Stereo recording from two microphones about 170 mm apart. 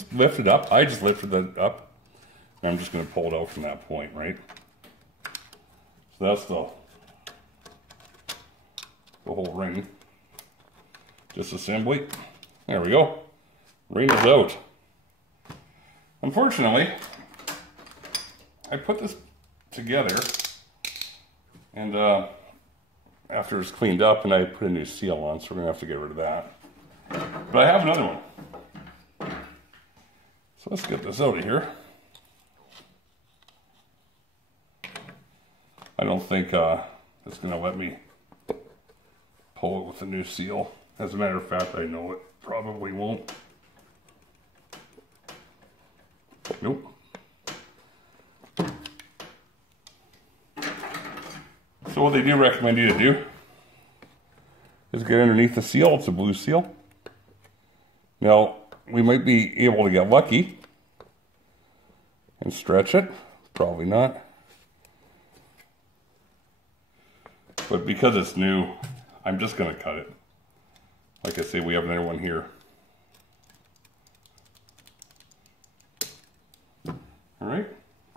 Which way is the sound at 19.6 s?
50° right (ahead or behind).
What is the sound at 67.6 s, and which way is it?
Speech, 35° right (ahead or behind).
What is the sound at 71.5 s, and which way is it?
Speech, 40° right (ahead or behind).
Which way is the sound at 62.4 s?
30° right (ahead or behind).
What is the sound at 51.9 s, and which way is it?
Speech, 50° right (ahead or behind).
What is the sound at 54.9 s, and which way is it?
Speech, 30° right (ahead or behind).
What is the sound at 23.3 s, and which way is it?
Speech, 40° right (ahead or behind).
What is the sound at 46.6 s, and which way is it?
Speech, 25° right (ahead or behind).